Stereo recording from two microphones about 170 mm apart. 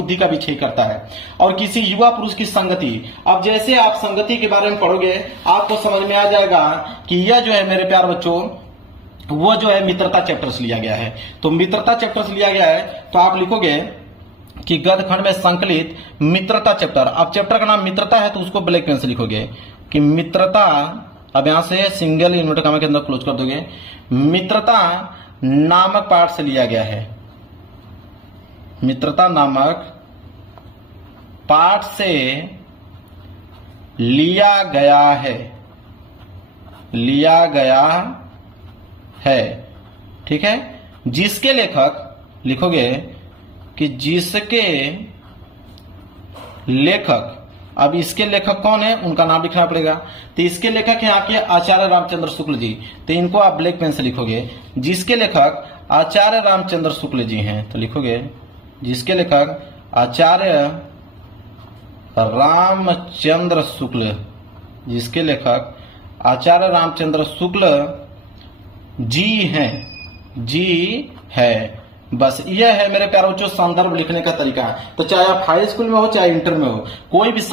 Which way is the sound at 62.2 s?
45° right (ahead or behind).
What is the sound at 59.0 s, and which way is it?
A man's voice, 50° right (ahead or behind).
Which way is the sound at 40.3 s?
45° right (ahead or behind).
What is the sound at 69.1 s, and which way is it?
A man's voice, 45° right (ahead or behind).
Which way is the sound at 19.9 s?
45° right (ahead or behind).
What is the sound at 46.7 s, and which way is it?
Speech, 45° right (ahead or behind).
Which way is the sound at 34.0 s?
50° right (ahead or behind).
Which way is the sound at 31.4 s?
45° right (ahead or behind).